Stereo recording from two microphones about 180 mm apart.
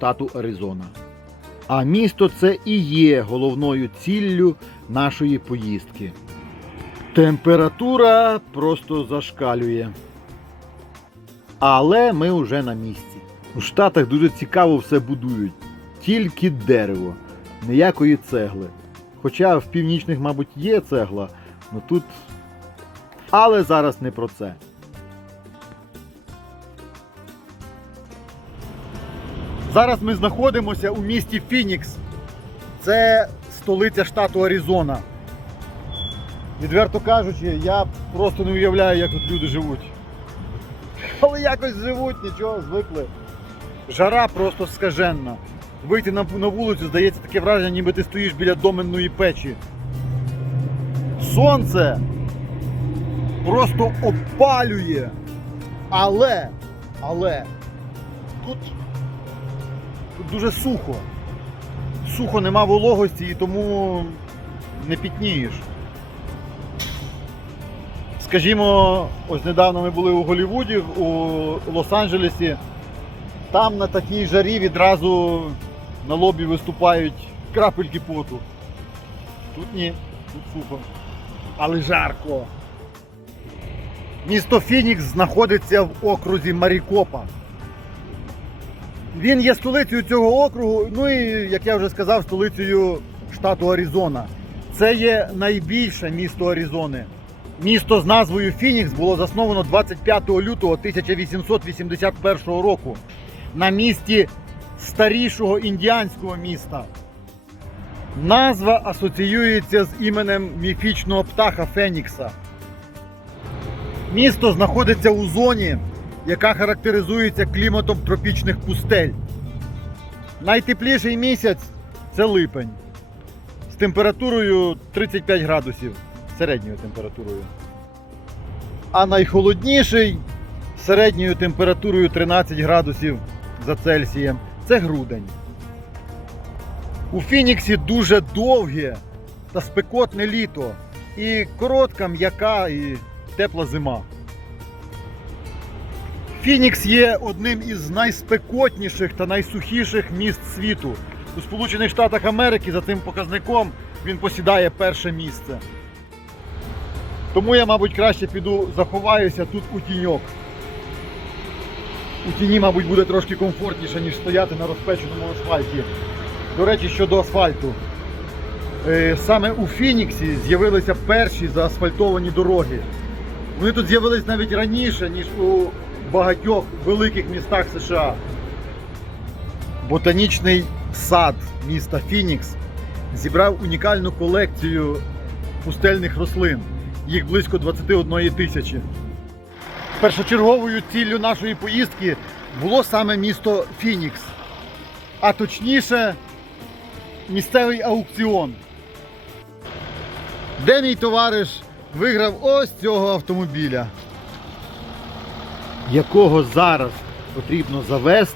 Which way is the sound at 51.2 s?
10° right (ahead or behind).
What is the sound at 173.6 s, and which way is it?
A man's voice, 15° right (ahead or behind).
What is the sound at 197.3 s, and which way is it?
Speech, 10° right (ahead or behind).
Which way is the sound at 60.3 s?
15° right (ahead or behind).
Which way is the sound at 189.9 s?
10° right (ahead or behind).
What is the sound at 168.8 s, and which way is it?
A man's voice, 5° right (ahead or behind).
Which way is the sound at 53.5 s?
15° right (ahead or behind).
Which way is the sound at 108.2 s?
10° right (ahead or behind).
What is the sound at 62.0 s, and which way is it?
Speech, 20° right (ahead or behind).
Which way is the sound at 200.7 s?
10° right (ahead or behind).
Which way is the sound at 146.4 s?
15° right (ahead or behind).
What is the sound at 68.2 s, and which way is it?
Speech, 10° right (ahead or behind).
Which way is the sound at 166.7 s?
10° right (ahead or behind).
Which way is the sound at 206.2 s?
Centre (ahead or behind).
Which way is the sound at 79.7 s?
10° right (ahead or behind).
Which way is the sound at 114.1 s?
15° right (ahead or behind).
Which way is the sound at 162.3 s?
15° right (ahead or behind).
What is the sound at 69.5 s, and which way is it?
Speech, 10° right (ahead or behind).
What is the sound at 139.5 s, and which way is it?
A man's voice, 15° right (ahead or behind).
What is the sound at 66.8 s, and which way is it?
Music, 25° right (ahead or behind).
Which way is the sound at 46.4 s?
15° right (ahead or behind).